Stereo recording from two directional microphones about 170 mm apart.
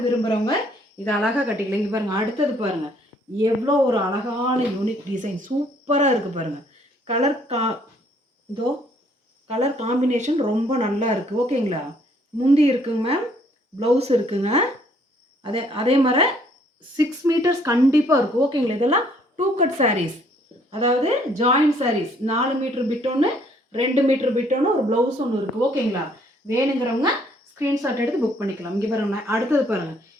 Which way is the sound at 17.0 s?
20° right (ahead or behind).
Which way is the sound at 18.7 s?
35° right (ahead or behind).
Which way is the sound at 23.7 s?
40° right (ahead or behind).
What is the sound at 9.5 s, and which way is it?
Speech, 40° right (ahead or behind).